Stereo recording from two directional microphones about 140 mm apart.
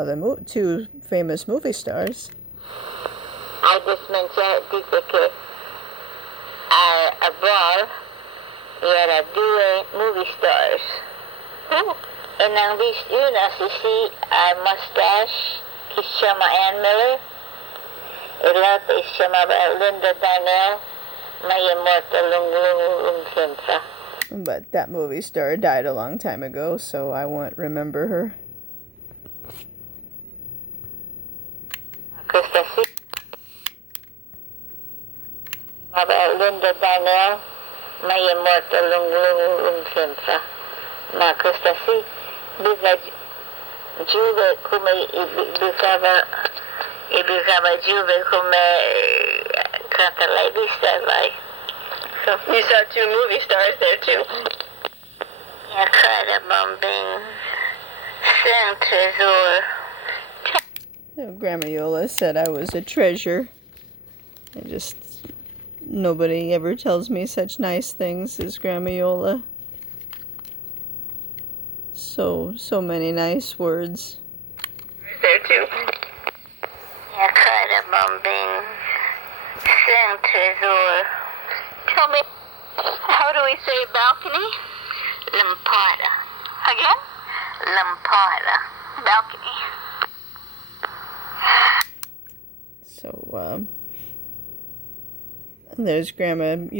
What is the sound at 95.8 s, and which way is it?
Speech, 60° right (ahead or behind).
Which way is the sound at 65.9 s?
45° right (ahead or behind).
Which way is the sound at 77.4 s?
55° right (ahead or behind).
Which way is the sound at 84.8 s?
40° right (ahead or behind).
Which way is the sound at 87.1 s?
30° right (ahead or behind).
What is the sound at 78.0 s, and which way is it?
Radio, 55° right (ahead or behind).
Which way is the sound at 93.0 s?
65° right (ahead or behind).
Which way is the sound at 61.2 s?
35° right (ahead or behind).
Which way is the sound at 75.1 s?
90° right.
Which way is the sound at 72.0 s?
40° right (ahead or behind).